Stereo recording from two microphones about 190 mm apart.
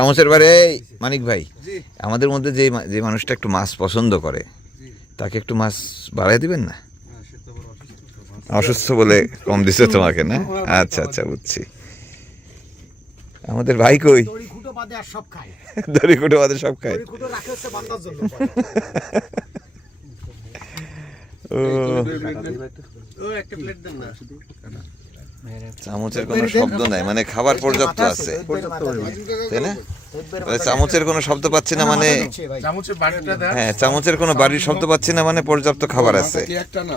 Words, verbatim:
আমসের বারে মানিক ভাই, আমাদের মধ্যে যে যে মানুষটা একটু মাছ পছন্দ করে তাকে একটু মাছ বাড়াই দিবেন না? অসুস্থ বলে কম দিছে তোমাকে না? আচ্ছা আচ্ছা বুঝছি। আমাদের ভাই কই? দড়ি খুঁটো বাদে আর সব খায়। দড়ি খুঁটো বাদে সব খায়। দড়ি খুঁটো রাখে হচ্ছে বান্দার জন্য। ও ও একটা প্লেট দেন না। চামচের কোনো শব্দ নাই, মানে খাবার পর্যাপ্ত আছে, তাই না? চামচের কোনো শব্দ পাচ্ছি না, মানে হ্যাঁ চামচের কোনো বাড়ির শব্দ পাচ্ছি না, মানে পর্যাপ্ত খাবার আছে।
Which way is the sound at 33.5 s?
10° left (ahead or behind).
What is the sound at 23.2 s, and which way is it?
Speech, 75° left (ahead or behind).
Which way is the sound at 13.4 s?
5° left (ahead or behind).